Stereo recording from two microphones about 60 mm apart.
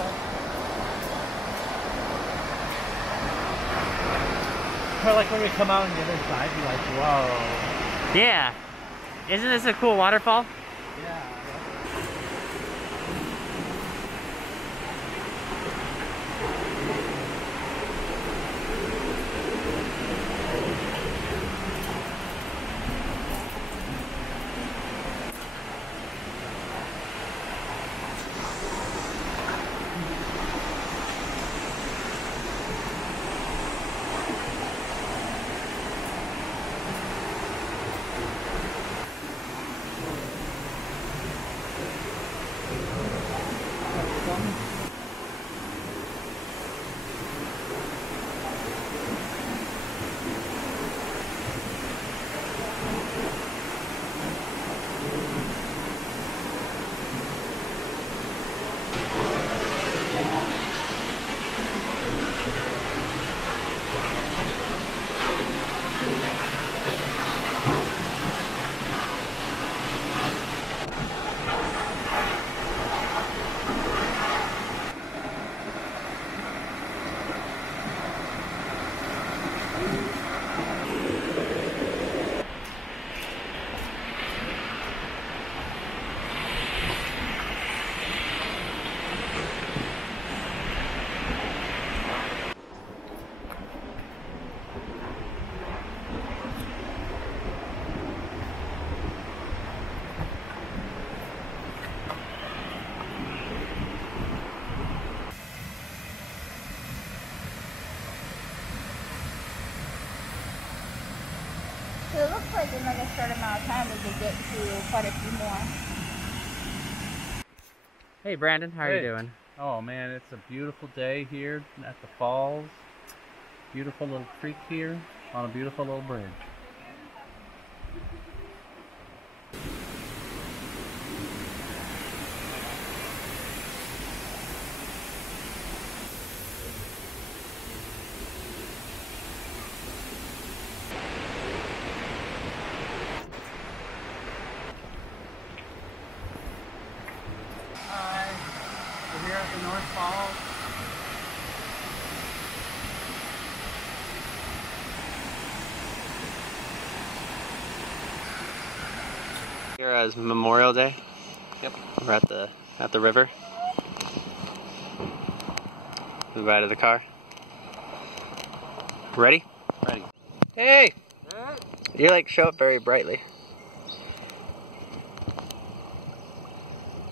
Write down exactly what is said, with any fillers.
Or like when we come out on the other side, you're like, whoa. Yeah. Isn't this a cool waterfall? Yeah. It looks like in like a short amount of time we could get to quite a few more. Hey Brandon, how hey. are you doing? Oh man, it's a beautiful day here at the falls. Beautiful little creek here on a beautiful little bridge. Here at the North Falls. Here as Memorial Day. Yep. We're at the at the river. Goodbye to the car. Ready? Ready. Hey! Hey! You like show up very brightly.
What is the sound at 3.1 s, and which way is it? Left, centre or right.
Vehicle, centre.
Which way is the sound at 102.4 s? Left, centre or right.
Centre.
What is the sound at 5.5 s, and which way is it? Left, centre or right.
Speech, centre.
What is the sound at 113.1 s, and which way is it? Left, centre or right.
Speech, centre.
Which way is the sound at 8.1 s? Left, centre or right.
Left.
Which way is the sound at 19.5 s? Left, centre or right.
Centre.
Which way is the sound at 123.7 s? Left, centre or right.
Centre.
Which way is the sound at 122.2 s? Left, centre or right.
Centre.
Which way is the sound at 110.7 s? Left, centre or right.
Centre.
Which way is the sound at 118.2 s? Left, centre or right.
Left.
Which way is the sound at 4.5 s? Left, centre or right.
Centre.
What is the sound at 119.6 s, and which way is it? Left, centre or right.
Speech, centre.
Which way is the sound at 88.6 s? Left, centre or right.
Centre.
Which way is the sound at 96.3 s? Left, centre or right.
Centre.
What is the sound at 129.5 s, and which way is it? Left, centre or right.
Pink noise, centre.